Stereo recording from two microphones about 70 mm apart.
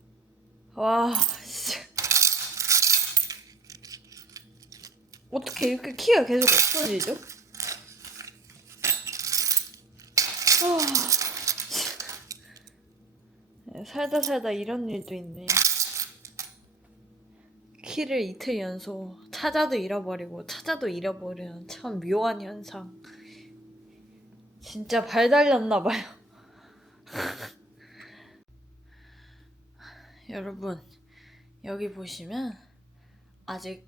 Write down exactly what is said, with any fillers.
와, 씨. 어떻게 이렇게 키가 계속 없어지죠? 아, 살다 살다 이런 일도 있네요. 키를 이틀 연속 찾아도 잃어버리고 찾아도 잃어버리는 참 묘한 현상. 진짜 발 달렸나봐요. 여러분, 여기 보시면 아직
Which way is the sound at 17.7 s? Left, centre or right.
Centre.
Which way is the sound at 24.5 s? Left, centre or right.
Centre.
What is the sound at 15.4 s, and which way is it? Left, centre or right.
Coin, right.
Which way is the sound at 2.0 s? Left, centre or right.
Right.